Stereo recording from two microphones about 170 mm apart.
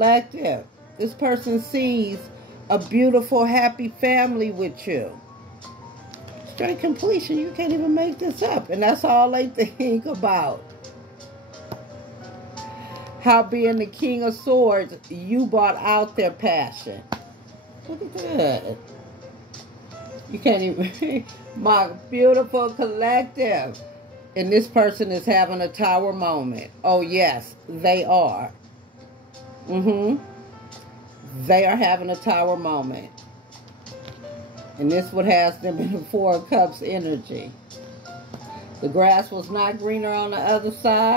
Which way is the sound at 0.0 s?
65° right (ahead or behind).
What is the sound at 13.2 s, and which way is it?
Speech, 65° right (ahead or behind).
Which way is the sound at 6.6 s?
60° right (ahead or behind).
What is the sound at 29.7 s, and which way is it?
Speech, 60° right (ahead or behind).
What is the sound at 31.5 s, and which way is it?
Speech, 65° right (ahead or behind).